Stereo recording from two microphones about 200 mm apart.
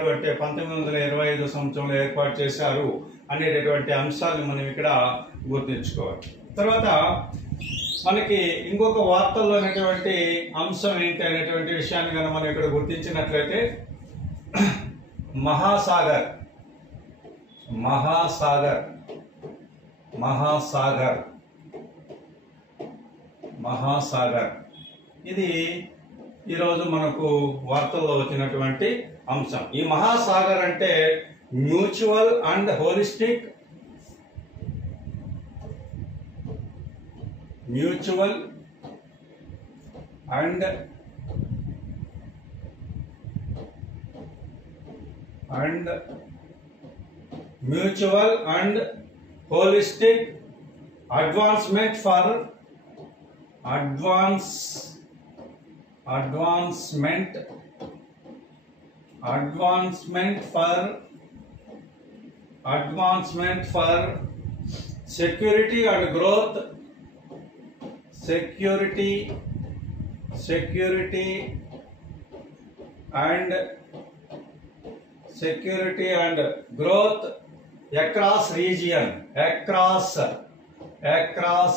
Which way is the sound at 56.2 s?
Centre (ahead or behind).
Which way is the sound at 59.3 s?
Centre (ahead or behind).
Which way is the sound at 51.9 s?
Centre (ahead or behind).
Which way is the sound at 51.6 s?
15° right (ahead or behind).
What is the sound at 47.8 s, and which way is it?
Speech, centre (ahead or behind).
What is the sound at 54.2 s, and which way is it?
Speech, centre (ahead or behind).